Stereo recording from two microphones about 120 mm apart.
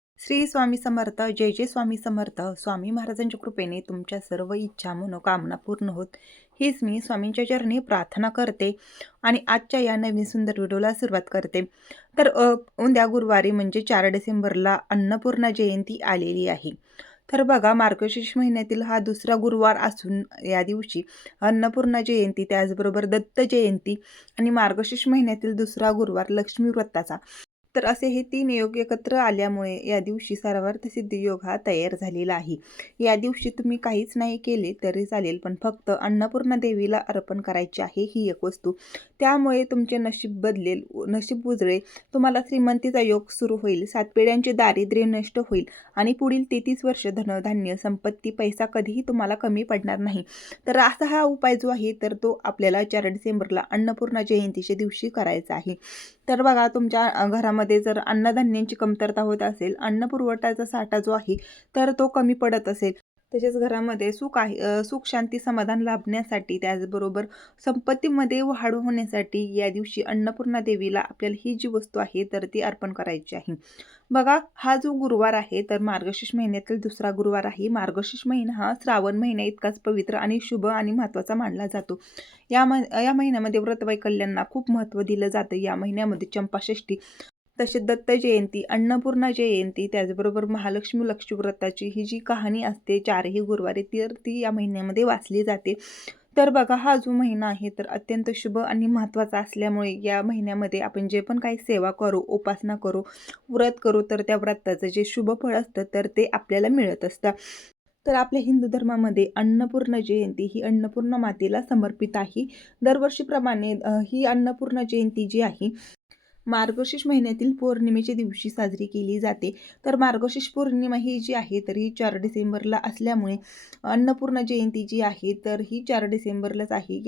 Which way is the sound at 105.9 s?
15° left (ahead or behind).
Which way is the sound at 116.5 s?
30° left (ahead or behind).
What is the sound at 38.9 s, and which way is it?
Speech, 15° left (ahead or behind).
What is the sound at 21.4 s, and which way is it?
Speech, 15° left (ahead or behind).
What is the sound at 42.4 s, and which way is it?
Speech, 20° left (ahead or behind).